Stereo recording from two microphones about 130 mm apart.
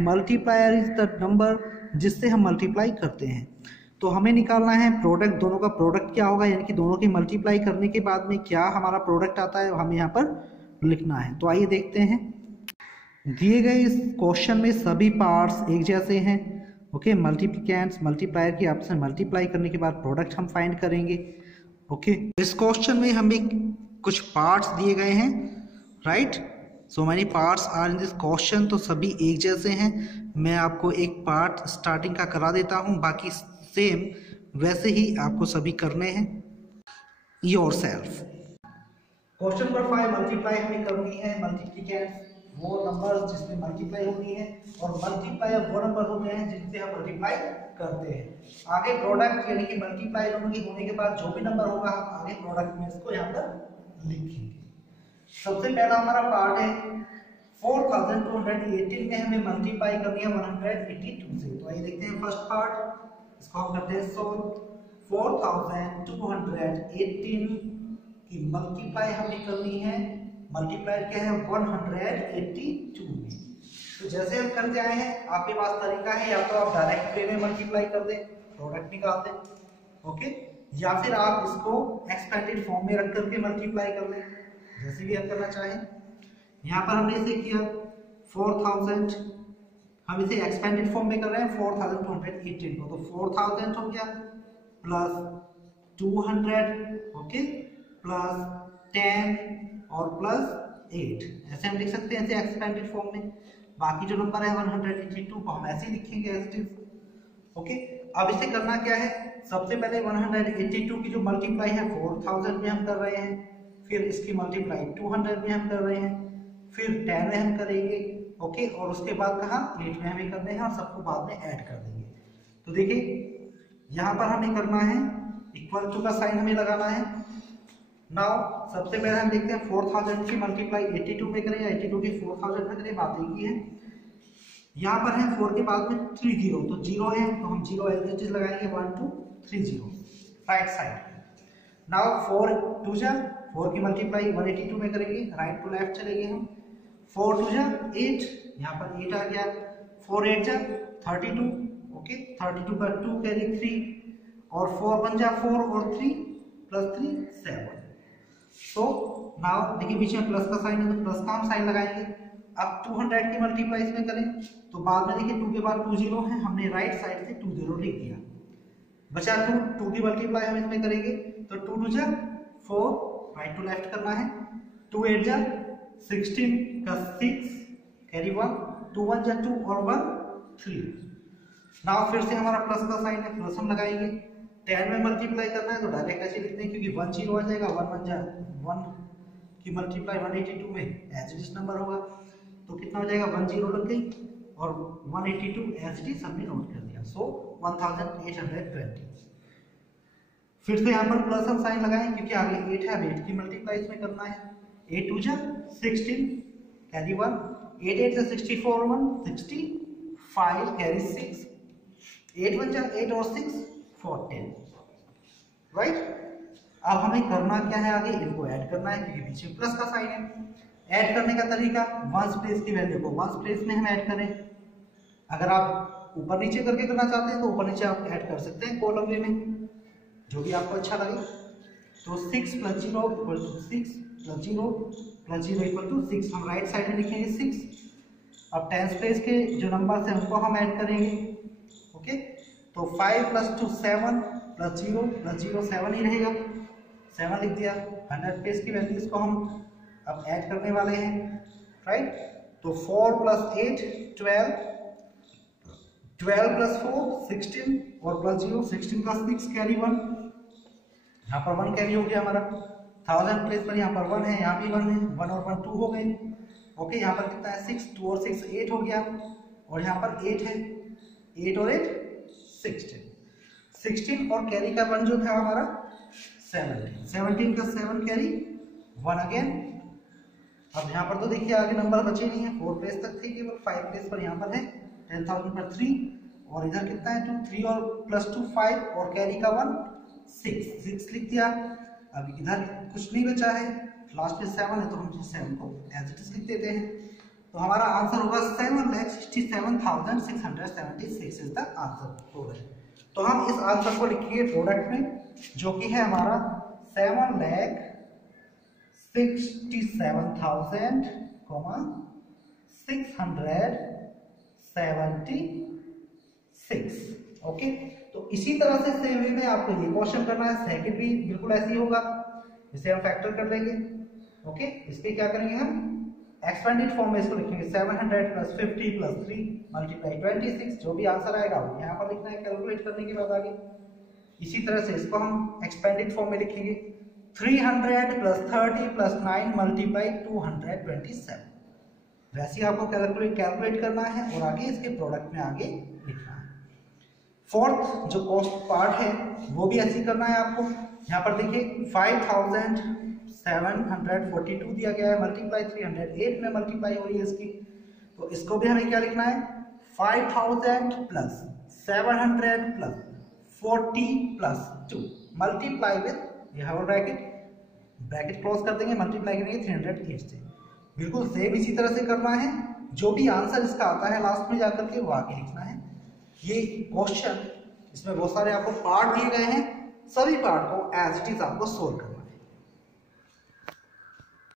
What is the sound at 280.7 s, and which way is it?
A man's voice, 30° left (ahead or behind).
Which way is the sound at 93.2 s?
10° left (ahead or behind).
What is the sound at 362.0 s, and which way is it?
A man's voice, 20° left (ahead or behind).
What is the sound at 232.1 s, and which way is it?
A man's voice, 10° left (ahead or behind).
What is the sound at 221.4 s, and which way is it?
A man's voice, 10° left (ahead or behind).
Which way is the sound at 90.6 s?
15° left (ahead or behind).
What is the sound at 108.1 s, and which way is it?
A man's voice, 15° left (ahead or behind).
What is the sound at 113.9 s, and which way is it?
A man's voice, 10° left (ahead or behind).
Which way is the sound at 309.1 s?
20° left (ahead or behind).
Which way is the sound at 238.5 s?
5° left (ahead or behind).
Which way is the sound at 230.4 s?
20° left (ahead or behind).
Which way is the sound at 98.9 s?
10° left (ahead or behind).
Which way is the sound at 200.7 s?
5° left (ahead or behind).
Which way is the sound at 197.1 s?
10° left (ahead or behind).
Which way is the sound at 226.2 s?
20° left (ahead or behind).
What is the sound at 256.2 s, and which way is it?
A man's voice, 10° left (ahead or behind).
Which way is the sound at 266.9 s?
15° left (ahead or behind).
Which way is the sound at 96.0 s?
10° left (ahead or behind).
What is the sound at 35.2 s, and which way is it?
Speech, 10° right (ahead or behind).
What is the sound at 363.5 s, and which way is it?
A man's voice, 15° left (ahead or behind).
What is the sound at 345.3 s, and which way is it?
A man's voice, 15° left (ahead or behind).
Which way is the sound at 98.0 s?
15° left (ahead or behind).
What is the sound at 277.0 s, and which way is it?
A man's voice, 15° left (ahead or behind).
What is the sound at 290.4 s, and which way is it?
A man's voice, 15° left (ahead or behind).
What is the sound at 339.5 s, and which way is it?
A man's voice, 15° left (ahead or behind).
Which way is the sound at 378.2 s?
35° left (ahead or behind).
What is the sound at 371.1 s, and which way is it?
A man's voice, 10° left (ahead or behind).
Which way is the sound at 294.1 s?
20° left (ahead or behind).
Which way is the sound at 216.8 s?
15° left (ahead or behind).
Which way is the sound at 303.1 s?
10° left (ahead or behind).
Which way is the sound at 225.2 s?
15° left (ahead or behind).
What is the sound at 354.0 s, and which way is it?
A man's voice, 15° left (ahead or behind).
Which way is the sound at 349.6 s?
20° left (ahead or behind).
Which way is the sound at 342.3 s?
20° left (ahead or behind).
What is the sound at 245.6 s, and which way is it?
A man's voice, 15° left (ahead or behind).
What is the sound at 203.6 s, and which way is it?
A man's voice, 10° left (ahead or behind).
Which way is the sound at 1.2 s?
15° right (ahead or behind).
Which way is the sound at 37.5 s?
10° right (ahead or behind).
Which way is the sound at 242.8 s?
15° left (ahead or behind).